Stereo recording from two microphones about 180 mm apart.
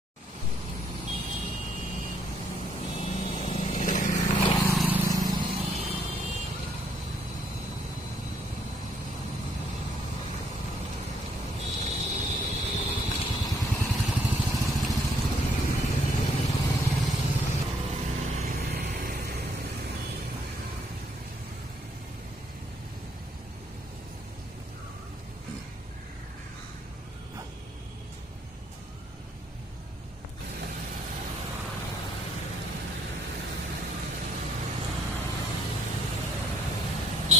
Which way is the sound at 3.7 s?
45° left (ahead or behind).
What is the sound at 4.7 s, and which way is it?
Vehicle, 10° right (ahead or behind).